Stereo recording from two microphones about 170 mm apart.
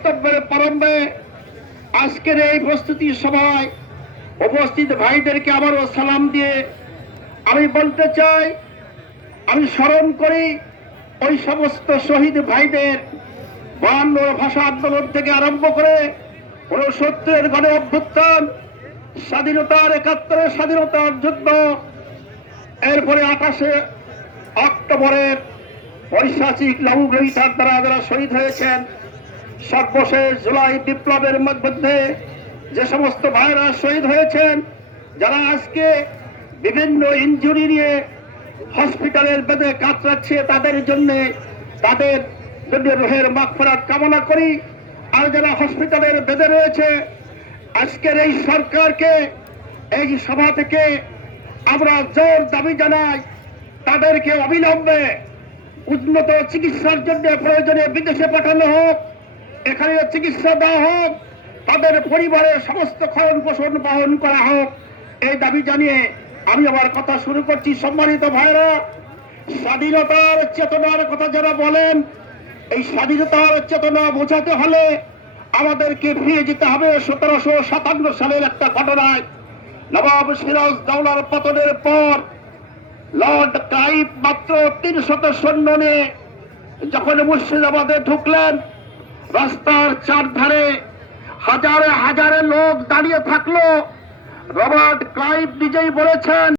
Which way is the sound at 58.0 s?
55° left (ahead or behind).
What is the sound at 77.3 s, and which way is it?
A man's voice, 50° left (ahead or behind).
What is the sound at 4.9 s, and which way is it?
A man's voice, 45° left (ahead or behind).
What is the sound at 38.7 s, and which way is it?
A man's voice, 50° left (ahead or behind).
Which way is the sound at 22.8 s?
45° left (ahead or behind).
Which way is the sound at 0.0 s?
70° left (ahead or behind).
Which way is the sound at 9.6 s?
45° left (ahead or behind).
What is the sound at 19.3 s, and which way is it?
A man's voice, 45° left (ahead or behind).